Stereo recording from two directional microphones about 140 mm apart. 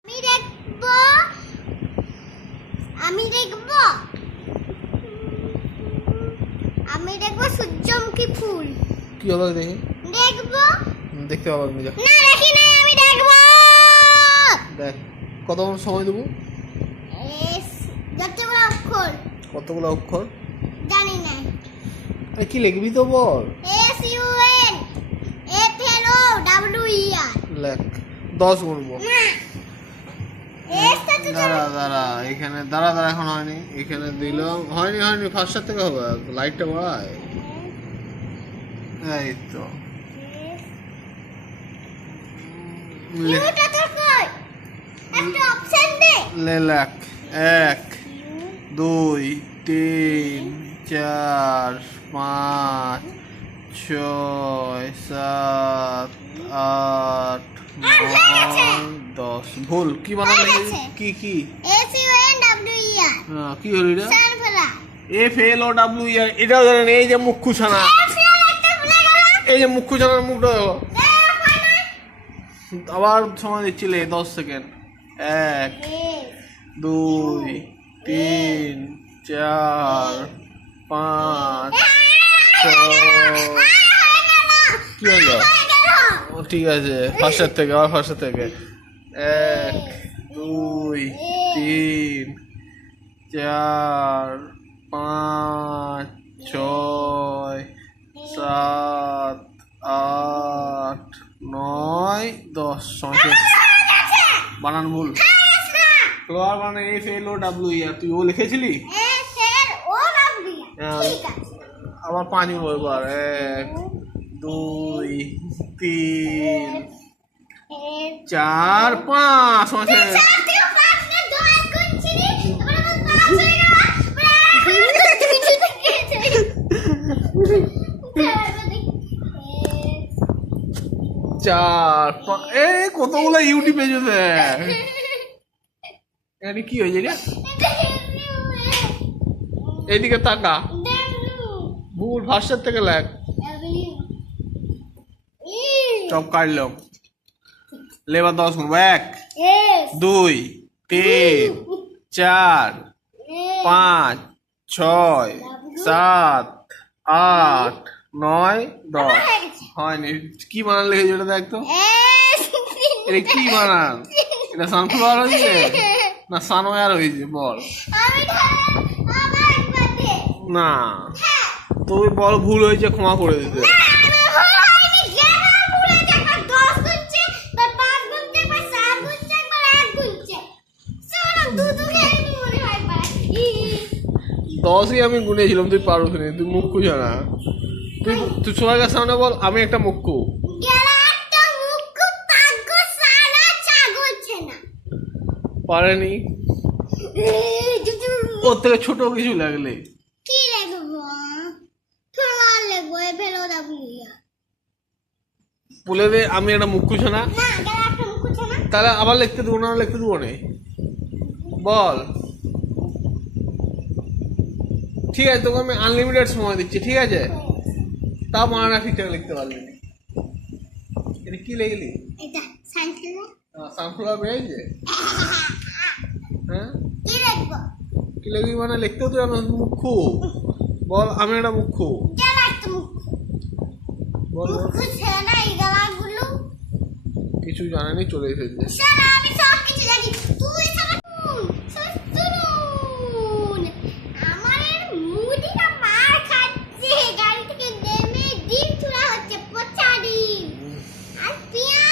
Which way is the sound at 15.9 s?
40° left (ahead or behind).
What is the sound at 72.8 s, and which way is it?
Speech, 5° right (ahead or behind).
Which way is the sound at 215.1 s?
15° right (ahead or behind).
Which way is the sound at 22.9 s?
60° left (ahead or behind).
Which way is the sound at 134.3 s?
90° left.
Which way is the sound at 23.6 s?
20° left (ahead or behind).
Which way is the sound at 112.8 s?
10° right (ahead or behind).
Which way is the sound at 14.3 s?
25° left (ahead or behind).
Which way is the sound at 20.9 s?
25° left (ahead or behind).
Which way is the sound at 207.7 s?
10° left (ahead or behind).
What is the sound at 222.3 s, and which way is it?
A child's voice, 65° left (ahead or behind).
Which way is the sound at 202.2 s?
30° left (ahead or behind).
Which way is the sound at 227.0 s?
15° left (ahead or behind).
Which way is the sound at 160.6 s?
5° right (ahead or behind).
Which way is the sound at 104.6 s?
Centre (ahead or behind).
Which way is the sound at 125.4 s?
40° left (ahead or behind).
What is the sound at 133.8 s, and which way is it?
Speech, 10° right (ahead or behind).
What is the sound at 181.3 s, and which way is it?
Children playing, 15° left (ahead or behind).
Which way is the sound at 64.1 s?
80° left.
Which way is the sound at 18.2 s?
25° left (ahead or behind).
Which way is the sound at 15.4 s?
20° left (ahead or behind).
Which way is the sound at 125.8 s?
50° left (ahead or behind).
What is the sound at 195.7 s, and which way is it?
Speech, 10° right (ahead or behind).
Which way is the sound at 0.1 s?
35° left (ahead or behind).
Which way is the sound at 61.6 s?
90° left.